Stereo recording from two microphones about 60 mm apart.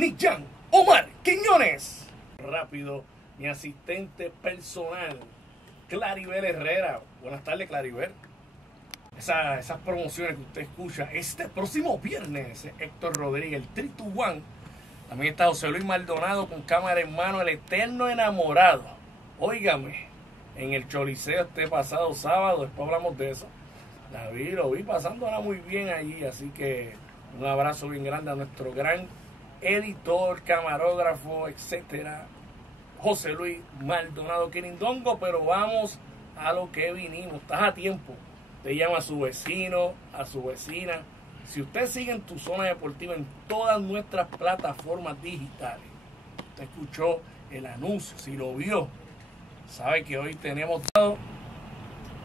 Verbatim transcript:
Nick Jan, Omar Quiñones. Rápido, mi asistente personal, Claribel Herrera. Buenas tardes, Claribel. Esa, esas promociones que usted escucha este próximo viernes, Héctor Rodríguez, el tres dos uno. También está José Luis Maldonado con cámara en mano, el eterno enamorado. Óigame, en el Choliseo este pasado sábado, después hablamos de eso. La vi, lo vi pasándola muy bien allí, así que un abrazo bien grande a nuestro gran editor, camarógrafo, etcétera, José Luis Maldonado Quirindongo. Pero vamos a lo que vinimos. Estás a tiempo. Te llama a su vecino, a su vecina. Si usted sigue en Tu Zona Deportiva en todas nuestras plataformas digitales, usted escuchó el anuncio, si lo vio, sabe que hoy tenemos todo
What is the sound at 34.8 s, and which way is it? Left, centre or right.
Speech, right.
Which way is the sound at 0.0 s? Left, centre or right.
Centre.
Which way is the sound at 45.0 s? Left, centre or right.
Centre.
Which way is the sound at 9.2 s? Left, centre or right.
Centre.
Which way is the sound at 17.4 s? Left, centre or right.
Centre.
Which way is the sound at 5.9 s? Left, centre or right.
Centre.